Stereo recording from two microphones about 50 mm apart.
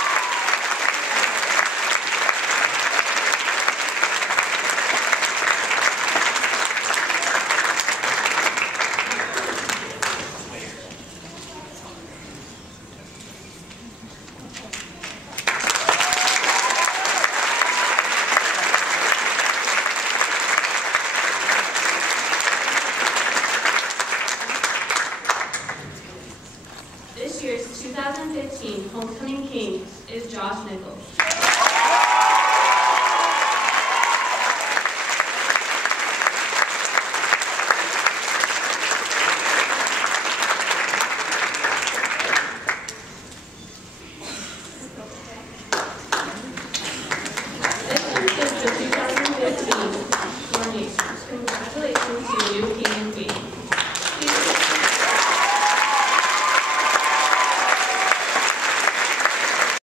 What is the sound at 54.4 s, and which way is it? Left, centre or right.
Applause, centre.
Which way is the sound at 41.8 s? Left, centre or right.
Centre.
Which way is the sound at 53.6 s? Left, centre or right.
Centre.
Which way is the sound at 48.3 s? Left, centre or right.
Centre.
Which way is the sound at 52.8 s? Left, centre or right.
Centre.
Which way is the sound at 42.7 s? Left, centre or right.
Left.